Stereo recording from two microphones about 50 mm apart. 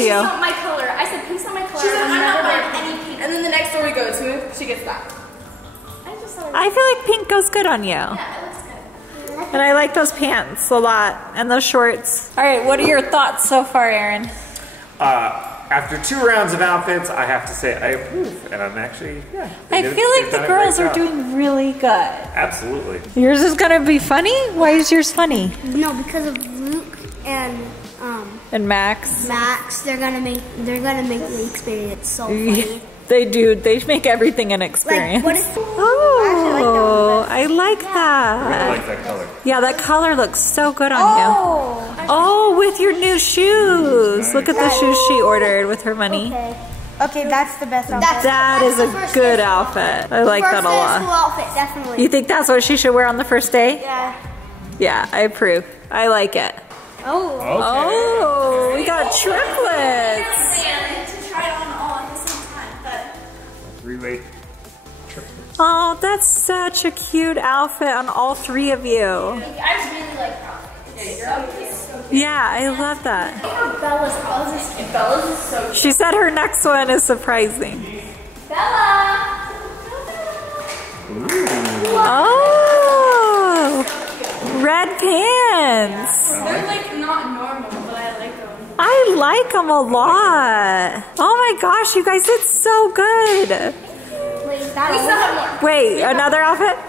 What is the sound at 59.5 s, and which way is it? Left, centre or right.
Speech, left.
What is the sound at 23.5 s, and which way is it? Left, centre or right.
A woman's voice, centre.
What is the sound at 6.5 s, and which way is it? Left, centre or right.
A woman's voice, left.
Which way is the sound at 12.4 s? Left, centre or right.
Right.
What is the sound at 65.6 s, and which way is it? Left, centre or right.
Music, left.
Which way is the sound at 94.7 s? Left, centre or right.
Right.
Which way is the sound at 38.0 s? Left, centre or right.
Left.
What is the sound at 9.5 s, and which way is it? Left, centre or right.
A woman's voice, left.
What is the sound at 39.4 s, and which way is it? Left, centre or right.
A woman's voice, left.